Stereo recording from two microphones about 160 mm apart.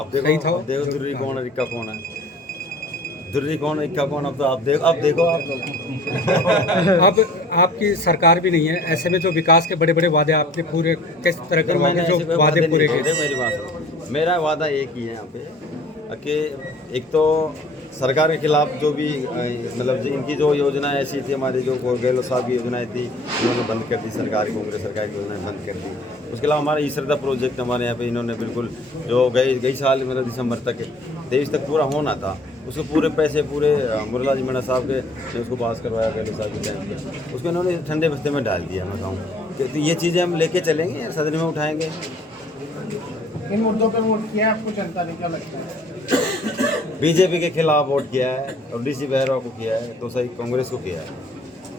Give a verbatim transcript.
सही था। देखो दुर्री कौन है, इक्का कौन है, दुर्री कौन है, इक्का कौन। अब तो आप देखो, अब देखो आप अब आपकी सरकार भी नहीं है, ऐसे में जो विकास के बड़े बड़े वादे आपने पूरे किस तरह के मैंने जो वादे पूरे किए? मेरी बात, मेरा वादा एक ही है यहाँ पे कि एक तो सरकार के खिलाफ जो भी मतलब इनकी जो योजना ऐसी थी, हमारी जो गहलोत साहब की योजनाएं थी उन्होंने बंद कर दी, सरकार की कांग्रेस सरकार की योजनाएं बंद कर दी। उसके अलावा हमारा ईसरदा प्रोजेक्ट हमारे यहाँ पे इन्होंने बिल्कुल जो गई गई साल मतलब दिसंबर तक तेईस तक पूरा होना था, उसके पूरे पैसे पूरे मुरला जी मीणा साहब के ने उसको पास करवाया गहलोत साहब के टाइम पे, उसको इन्होंने ठंडे बस्ते में डाल दिया। मैं कहूँ कि तो ये चीज़ें हम लेके चलेंगे, सदन में उठाएँगे। इन मुद्दों पर वोट किया आपको जनता ने, क्या लगता है? बीजेपी के खिलाफ वोट किया है और डीसी बहरवा को किया है, तो सही कांग्रेस को किया है।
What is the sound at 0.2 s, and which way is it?
Speech, 90° left.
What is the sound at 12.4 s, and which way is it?
A man's voice, 80° left.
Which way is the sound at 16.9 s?
5° left (ahead or behind).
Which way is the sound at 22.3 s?
10° left (ahead or behind).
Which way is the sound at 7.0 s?
70° left (ahead or behind).